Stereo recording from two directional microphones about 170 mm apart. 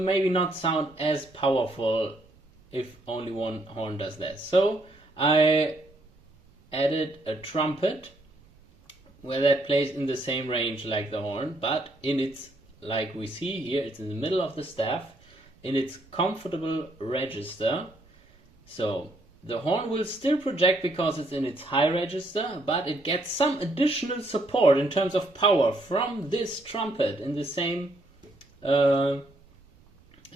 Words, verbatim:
maybe not sound as powerful if only one horn does that. So I added a trumpet where that plays in the same range like the horn, but in its, like we see here, it's in the middle of the staff, in its comfortable register. So the horn will still project because it's in its high register, but it gets some additional support in terms of power from this trumpet in the same uh,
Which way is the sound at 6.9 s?
35° left (ahead or behind).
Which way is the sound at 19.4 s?
35° left (ahead or behind).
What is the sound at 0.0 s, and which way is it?
Speech, 30° left (ahead or behind).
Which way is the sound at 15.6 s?
30° left (ahead or behind).